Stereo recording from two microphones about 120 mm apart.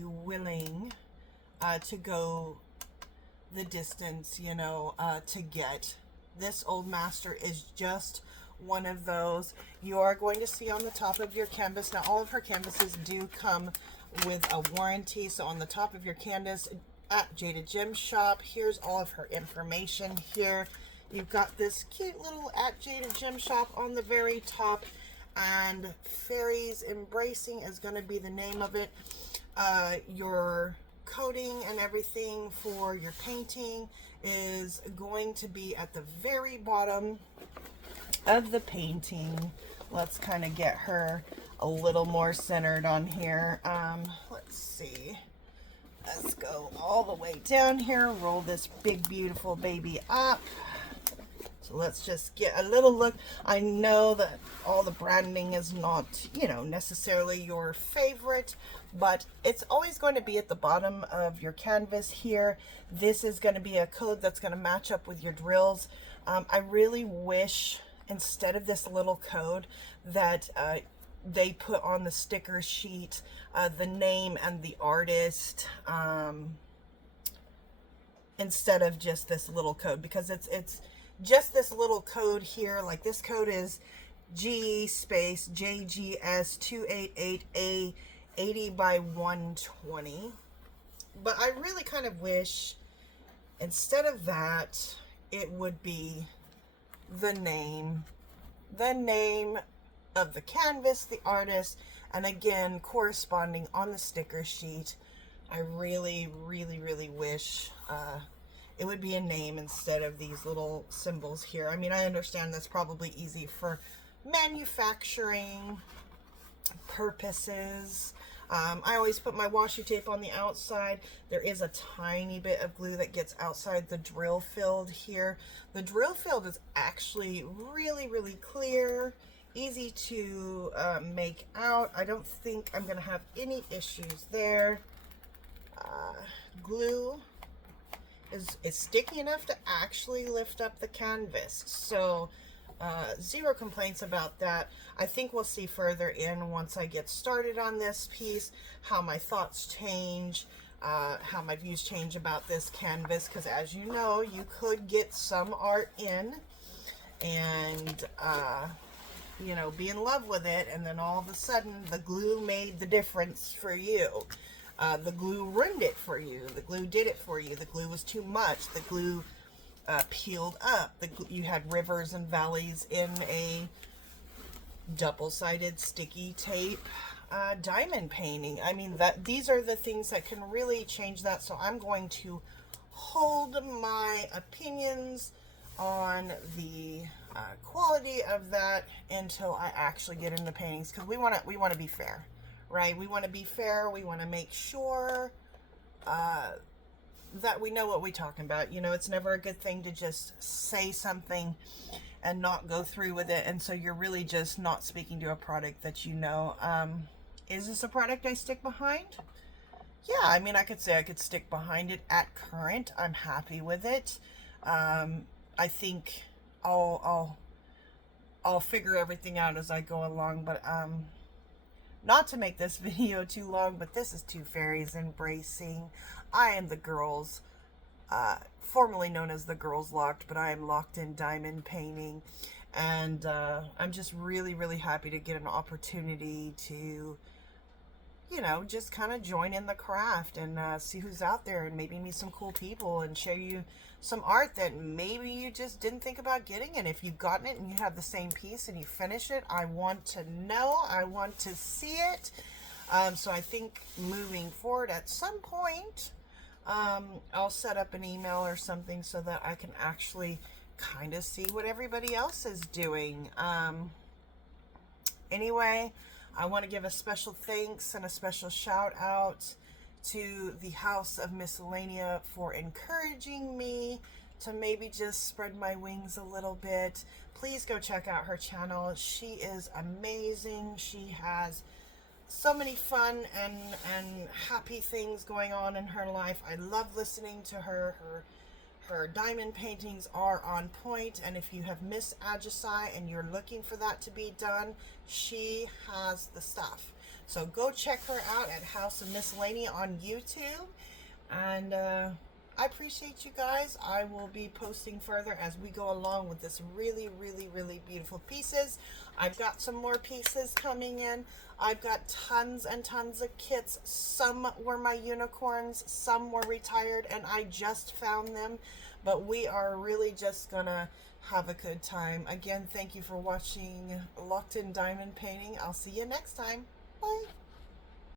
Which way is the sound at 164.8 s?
45° right (ahead or behind).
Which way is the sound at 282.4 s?
40° right (ahead or behind).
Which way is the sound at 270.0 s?
25° right (ahead or behind).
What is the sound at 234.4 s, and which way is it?
Speech, 25° right (ahead or behind).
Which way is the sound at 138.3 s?
35° right (ahead or behind).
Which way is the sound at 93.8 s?
40° right (ahead or behind).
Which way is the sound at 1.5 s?
50° right (ahead or behind).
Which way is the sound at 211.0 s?
35° right (ahead or behind).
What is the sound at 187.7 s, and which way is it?
A woman's voice, 30° right (ahead or behind).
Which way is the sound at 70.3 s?
40° right (ahead or behind).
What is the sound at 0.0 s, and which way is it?
Typewriter, 50° right (ahead or behind).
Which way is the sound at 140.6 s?
40° right (ahead or behind).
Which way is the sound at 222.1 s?
35° right (ahead or behind).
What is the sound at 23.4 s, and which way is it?
Speech, 45° right (ahead or behind).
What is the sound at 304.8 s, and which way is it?
A woman's voice, 50° right (ahead or behind).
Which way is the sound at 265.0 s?
25° right (ahead or behind).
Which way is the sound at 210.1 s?
35° right (ahead or behind).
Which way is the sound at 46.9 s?
40° right (ahead or behind).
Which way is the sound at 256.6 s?
35° right (ahead or behind).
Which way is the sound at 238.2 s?
30° right (ahead or behind).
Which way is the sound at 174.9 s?
35° right (ahead or behind).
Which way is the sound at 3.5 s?
45° right (ahead or behind).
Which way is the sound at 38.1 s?
40° right (ahead or behind).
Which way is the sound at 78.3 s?
40° right (ahead or behind).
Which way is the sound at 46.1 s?
40° right (ahead or behind).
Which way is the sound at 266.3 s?
40° right (ahead or behind).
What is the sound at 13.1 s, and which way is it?
A child's voice, 40° right (ahead or behind).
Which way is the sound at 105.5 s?
50° right (ahead or behind).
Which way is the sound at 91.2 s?
40° right (ahead or behind).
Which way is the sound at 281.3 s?
40° right (ahead or behind).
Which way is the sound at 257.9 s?
30° right (ahead or behind).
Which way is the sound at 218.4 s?
40° right (ahead or behind).